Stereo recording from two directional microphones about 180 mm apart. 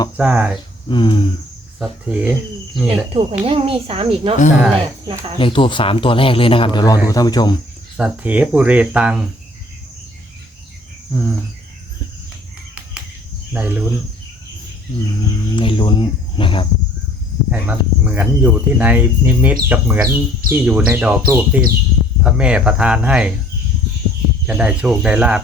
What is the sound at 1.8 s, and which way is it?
Speech, 5° right (ahead or behind).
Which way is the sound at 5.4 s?
25° left (ahead or behind).